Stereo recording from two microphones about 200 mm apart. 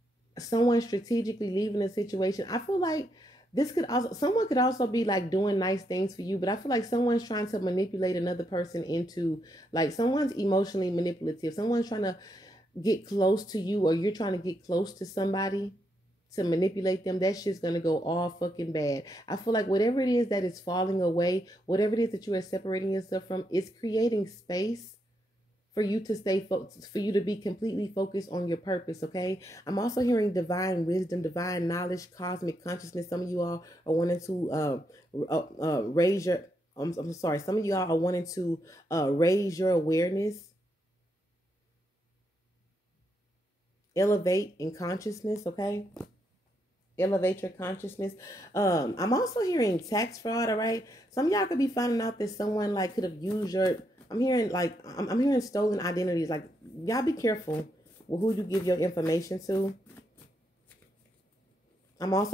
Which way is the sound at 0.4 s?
20° left (ahead or behind).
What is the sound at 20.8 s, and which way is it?
Speech, 20° left (ahead or behind).